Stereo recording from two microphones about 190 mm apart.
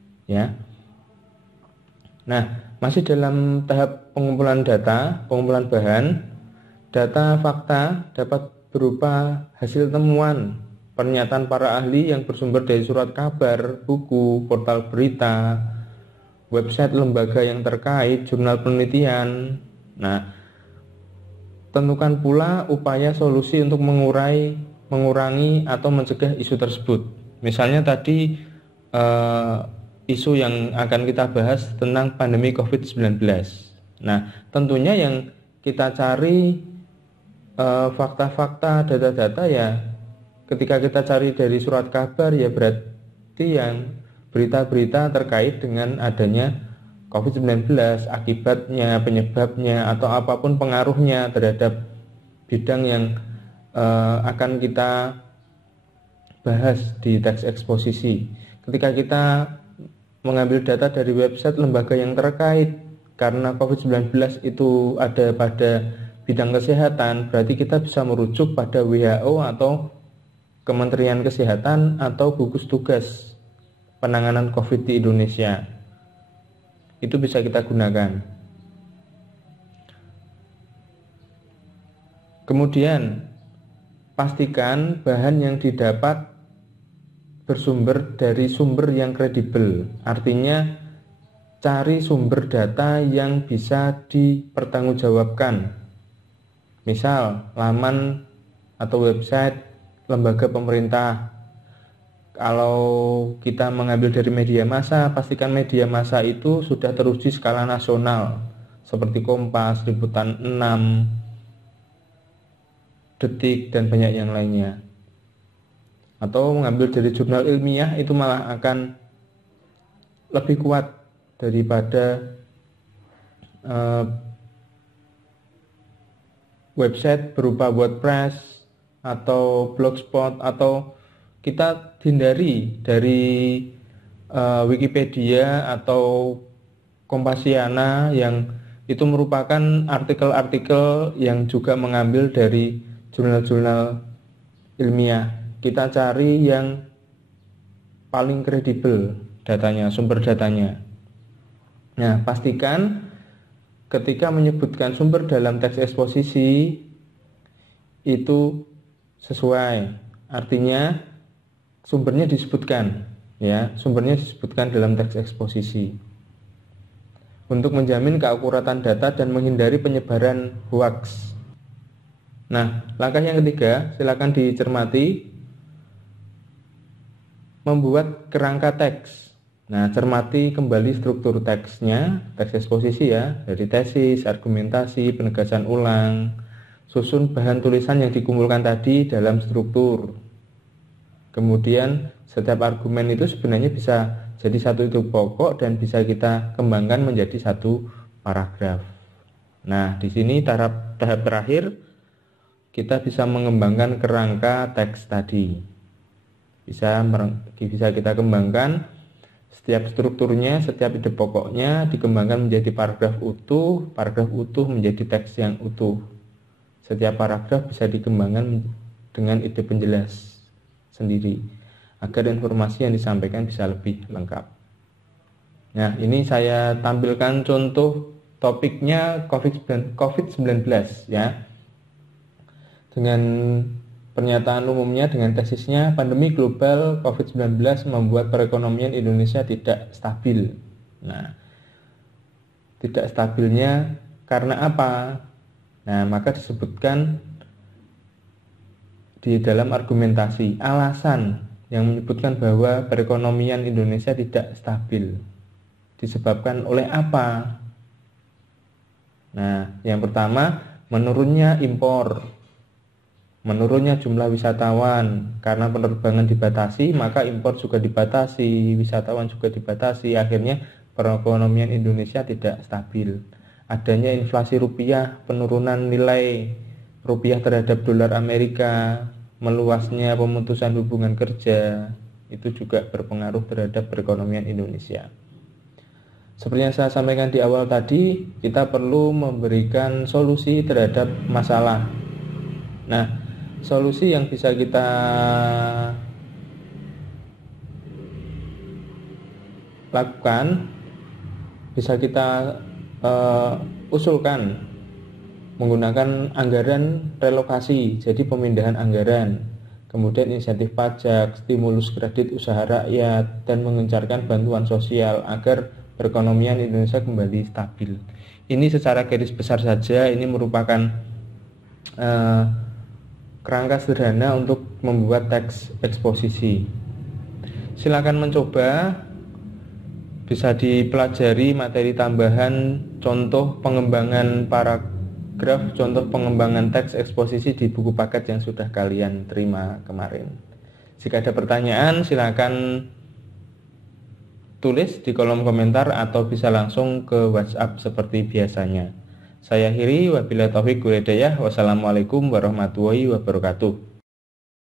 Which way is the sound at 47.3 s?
15° right (ahead or behind).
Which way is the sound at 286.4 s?
20° right (ahead or behind).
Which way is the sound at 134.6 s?
5° right (ahead or behind).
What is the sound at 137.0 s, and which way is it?
Speech, 5° right (ahead or behind).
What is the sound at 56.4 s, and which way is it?
A man's voice, 15° right (ahead or behind).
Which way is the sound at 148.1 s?
20° right (ahead or behind).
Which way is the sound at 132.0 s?
10° right (ahead or behind).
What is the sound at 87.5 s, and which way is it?
A man's voice, 15° right (ahead or behind).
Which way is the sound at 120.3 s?
15° right (ahead or behind).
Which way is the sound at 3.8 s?
Centre (ahead or behind).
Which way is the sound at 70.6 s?
15° right (ahead or behind).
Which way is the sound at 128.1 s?
10° right (ahead or behind).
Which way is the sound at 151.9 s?
15° right (ahead or behind).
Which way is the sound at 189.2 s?
15° right (ahead or behind).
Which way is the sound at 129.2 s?
20° right (ahead or behind).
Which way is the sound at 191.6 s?
15° right (ahead or behind).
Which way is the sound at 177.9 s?
10° right (ahead or behind).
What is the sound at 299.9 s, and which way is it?
Speech, 20° right (ahead or behind).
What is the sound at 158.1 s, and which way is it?
Speech, 15° right (ahead or behind).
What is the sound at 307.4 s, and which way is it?
A man's voice, 25° right (ahead or behind).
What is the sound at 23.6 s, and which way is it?
A man's voice, 15° right (ahead or behind).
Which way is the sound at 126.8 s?
10° right (ahead or behind).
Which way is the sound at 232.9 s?
20° right (ahead or behind).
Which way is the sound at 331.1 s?
5° right (ahead or behind).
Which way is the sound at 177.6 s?
Centre (ahead or behind).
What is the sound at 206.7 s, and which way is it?
Speech, 15° right (ahead or behind).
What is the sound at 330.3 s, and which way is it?
A man's voice, 5° right (ahead or behind).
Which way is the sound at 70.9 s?
15° right (ahead or behind).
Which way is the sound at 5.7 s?
15° right (ahead or behind).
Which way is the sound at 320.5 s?
15° right (ahead or behind).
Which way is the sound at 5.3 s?
Centre (ahead or behind).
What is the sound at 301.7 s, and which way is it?
Speech, 20° right (ahead or behind).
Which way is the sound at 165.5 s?
15° right (ahead or behind).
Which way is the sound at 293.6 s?
20° right (ahead or behind).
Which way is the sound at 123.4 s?
15° right (ahead or behind).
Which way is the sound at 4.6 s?
5° right (ahead or behind).